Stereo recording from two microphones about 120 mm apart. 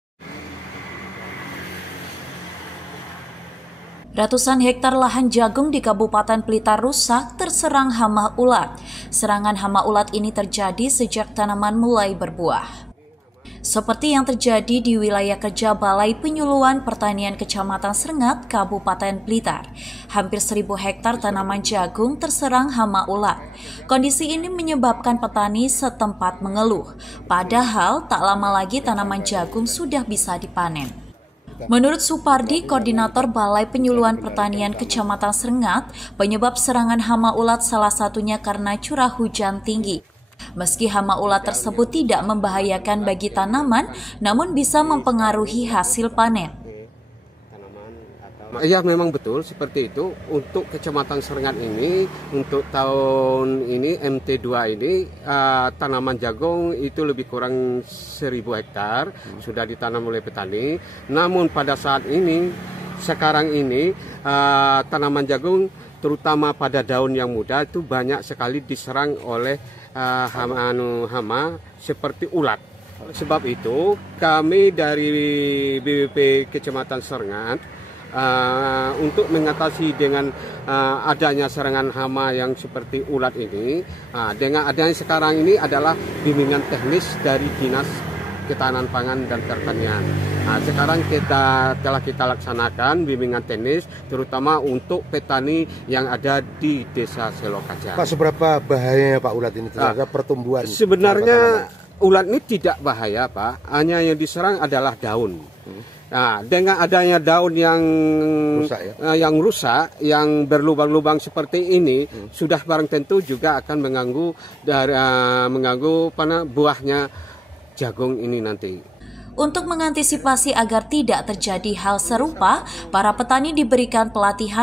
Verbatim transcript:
Ratusan hektar lahan jagung di Kabupaten Blitar rusak terserang hama ulat. Serangan hama ulat ini terjadi sejak tanaman mulai berbuah. Seperti yang terjadi di wilayah kerja Balai Penyuluhan Pertanian Kecamatan Srengat, Kabupaten Blitar. Hampir seribu hektar tanaman jagung terserang hama ulat. Kondisi ini menyebabkan petani setempat mengeluh. Padahal tak lama lagi tanaman jagung sudah bisa dipanen. Menurut Supardi, Koordinator Balai Penyuluhan Pertanian Kecamatan Srengat, penyebab serangan hama ulat salah satunya karena curah hujan tinggi. Meski hama ulat tersebut tidak membahayakan bagi tanaman, namun bisa mempengaruhi hasil panen. Ya, memang betul seperti itu. Untuk Kecamatan Srengat ini, untuk tahun ini M T dua ini, uh, tanaman jagung itu lebih kurang seribu hektar hmm. sudah ditanam oleh petani. Namun pada saat ini, sekarang ini uh, tanaman jagung terutama pada daun yang muda itu banyak sekali diserang oleh uh, hama, anu, hama seperti ulat. Sebab itu kami dari B B P Kecamatan Srengat Uh, untuk mengatasi dengan uh, adanya serangan hama yang seperti ulat ini, uh, dengan adanya sekarang ini adalah bimbingan teknis dari Dinas Ketahanan Pangan dan Pertanian. Nah, sekarang kita telah kita laksanakan bimbingan teknis, terutama untuk petani yang ada di Desa Selokajar. Pak, seberapa bahaya Pak ulat ini terhadap uh, pertumbuhan? Sebenarnya ulat ini tidak bahaya Pak, hanya yang diserang adalah daun. Hmm. Nah, dengan adanya daun yang rusak, ya? uh, yang rusak, yang berlubang-lubang seperti ini, hmm. sudah barang tentu juga akan mengganggu dari uh, mengganggu pana buahnya jagung ini nanti. Untuk mengantisipasi agar tidak terjadi hal serupa, para petani diberikan pelatihan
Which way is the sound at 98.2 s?
25° right (ahead or behind).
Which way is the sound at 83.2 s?
30° left (ahead or behind).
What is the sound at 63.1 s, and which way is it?
Speech, 20° left (ahead or behind).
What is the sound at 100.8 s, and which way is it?
Speech, 20° left (ahead or behind).